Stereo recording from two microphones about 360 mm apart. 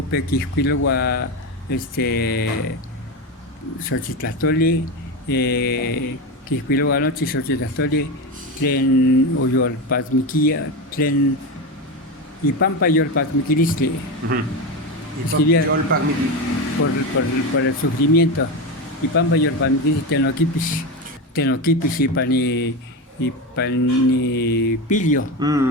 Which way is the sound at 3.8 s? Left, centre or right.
Left.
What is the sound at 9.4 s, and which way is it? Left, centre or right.
Speech, left.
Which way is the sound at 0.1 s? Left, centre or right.
Left.